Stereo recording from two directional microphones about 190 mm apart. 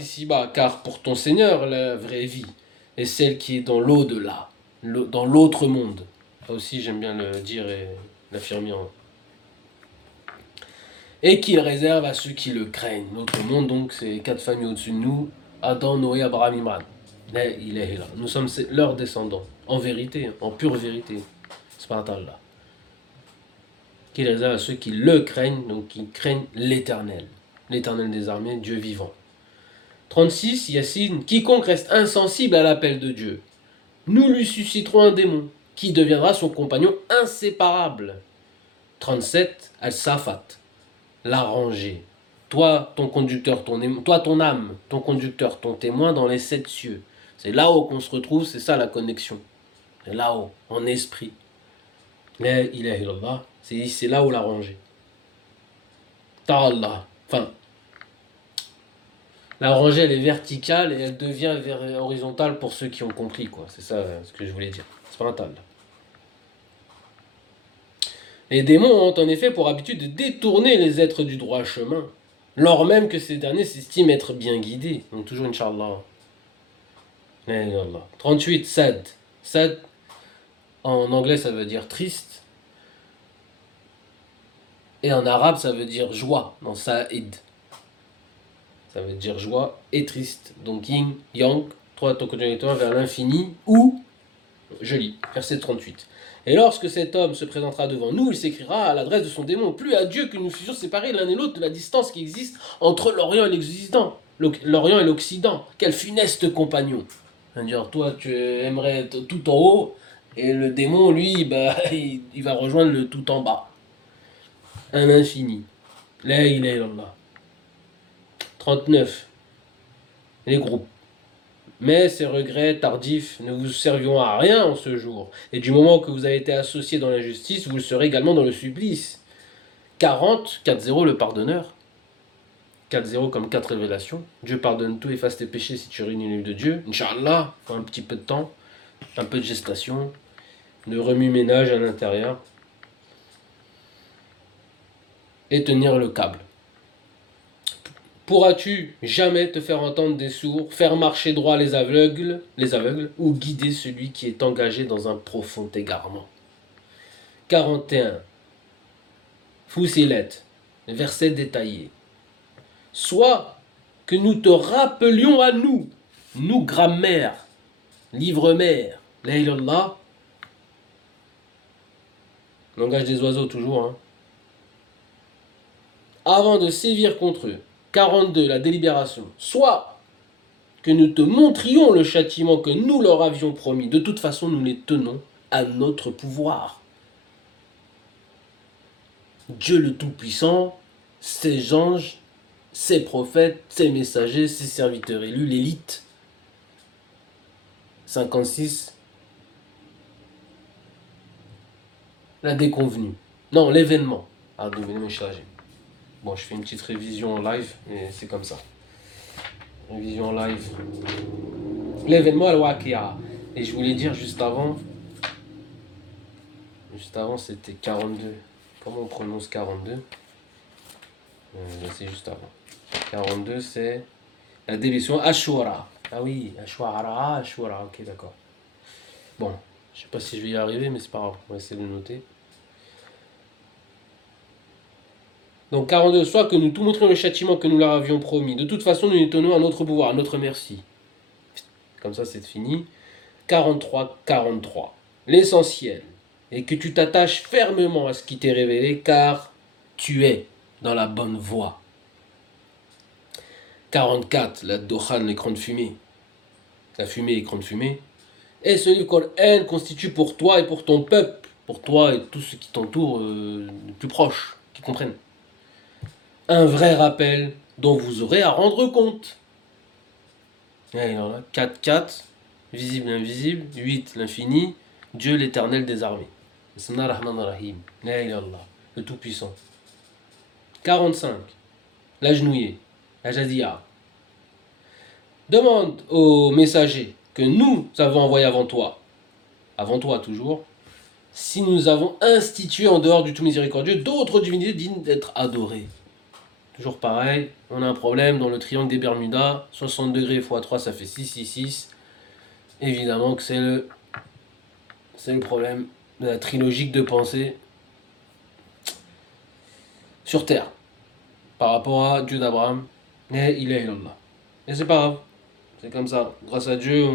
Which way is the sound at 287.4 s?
30° left (ahead or behind).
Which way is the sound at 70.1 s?
55° left (ahead or behind).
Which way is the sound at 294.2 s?
55° left (ahead or behind).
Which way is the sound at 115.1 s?
55° left (ahead or behind).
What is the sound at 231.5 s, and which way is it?
Speech, 35° left (ahead or behind).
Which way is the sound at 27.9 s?
50° left (ahead or behind).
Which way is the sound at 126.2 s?
55° left (ahead or behind).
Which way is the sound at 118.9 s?
30° left (ahead or behind).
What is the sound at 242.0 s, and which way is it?
Speech, 55° left (ahead or behind).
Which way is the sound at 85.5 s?
25° left (ahead or behind).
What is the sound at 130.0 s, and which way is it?
Speech, 55° left (ahead or behind).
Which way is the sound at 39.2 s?
55° left (ahead or behind).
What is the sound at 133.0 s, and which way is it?
Speech, 55° left (ahead or behind).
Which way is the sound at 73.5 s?
55° left (ahead or behind).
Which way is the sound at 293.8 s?
30° left (ahead or behind).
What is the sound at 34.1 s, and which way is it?
Speech, 55° left (ahead or behind).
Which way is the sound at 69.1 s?
30° left (ahead or behind).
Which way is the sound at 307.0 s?
60° left (ahead or behind).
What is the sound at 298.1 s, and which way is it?
Speech, 55° left (ahead or behind).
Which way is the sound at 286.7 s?
55° left (ahead or behind).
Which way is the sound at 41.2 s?
55° left (ahead or behind).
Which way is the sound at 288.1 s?
55° left (ahead or behind).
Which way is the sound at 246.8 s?
55° left (ahead or behind).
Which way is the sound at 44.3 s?
55° left (ahead or behind).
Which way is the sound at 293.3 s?
55° left (ahead or behind).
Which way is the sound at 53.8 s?
30° left (ahead or behind).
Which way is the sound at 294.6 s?
55° left (ahead or behind).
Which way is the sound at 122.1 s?
30° left (ahead or behind).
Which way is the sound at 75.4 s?
30° left (ahead or behind).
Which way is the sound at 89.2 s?
55° left (ahead or behind).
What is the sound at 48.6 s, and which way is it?
Speech, 55° left (ahead or behind).